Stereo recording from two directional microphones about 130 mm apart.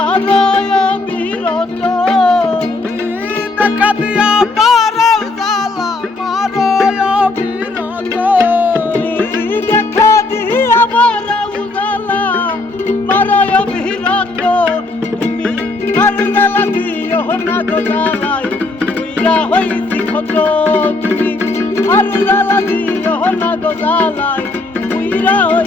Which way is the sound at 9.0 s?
15° left (ahead or behind).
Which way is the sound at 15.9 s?
15° left (ahead or behind).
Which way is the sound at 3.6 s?
10° right (ahead or behind).